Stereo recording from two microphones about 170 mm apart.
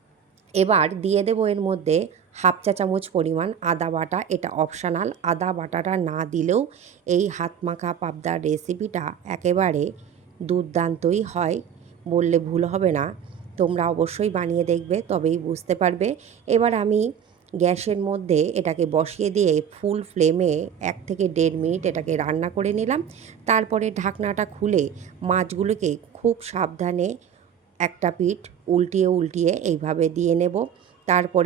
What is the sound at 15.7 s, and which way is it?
Speech, 40° right (ahead or behind).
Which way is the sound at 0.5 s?
40° right (ahead or behind).